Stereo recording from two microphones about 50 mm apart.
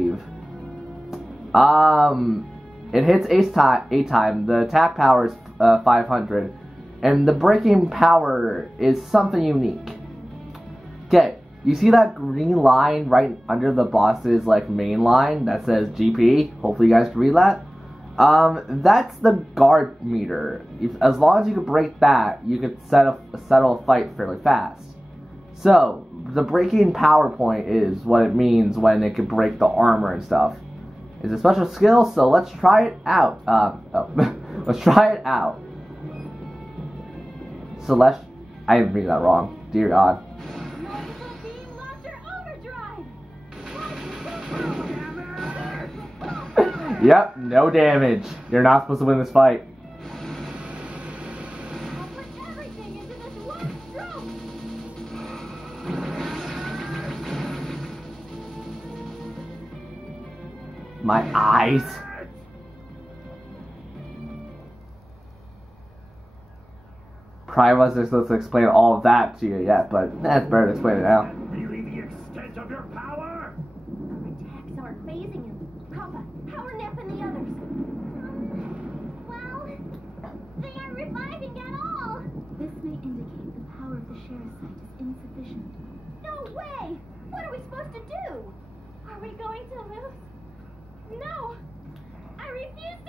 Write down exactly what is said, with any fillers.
Um, it hits eight time. Eight time. The attack power is uh, five hundred, and the breaking power is something unique. Okay, you see that green line right under the boss's like main line that says G P? Hopefully you guys can read that. Um, that's the guard meter. If, as long as you can break that, you could settle settle a fight fairly fast. So the breaking power point is what it means when it can break the armor and stuff. It's a special skill, so let's try it out. Uh, oh. Let's try it out. Celeste, I didn't read that wrong. Dear God. Yep, no damage. You're not supposed to win this fight. My eyes. Probably wasn't supposed to explain all of that to you yet, but that's better to explain it now. Really the extent of your power? Attacks aren't phasing him. Kappa, how are Nep and the others? Um, well, they aren't reviving at all. This may indicate the power of the Sheriff site is insufficient. No way! What are we supposed to do? Are we going to lose? No! I refuse to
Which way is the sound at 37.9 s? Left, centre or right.
Centre.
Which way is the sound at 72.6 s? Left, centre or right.
Centre.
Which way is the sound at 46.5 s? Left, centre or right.
Centre.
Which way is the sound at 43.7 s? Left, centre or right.
Centre.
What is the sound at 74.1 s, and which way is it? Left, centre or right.
Vehicle, centre.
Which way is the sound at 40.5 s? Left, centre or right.
Centre.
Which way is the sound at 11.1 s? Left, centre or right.
Centre.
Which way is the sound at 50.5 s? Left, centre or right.
Right.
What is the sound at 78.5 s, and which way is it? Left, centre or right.
Train, right.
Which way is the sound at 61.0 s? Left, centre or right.
Centre.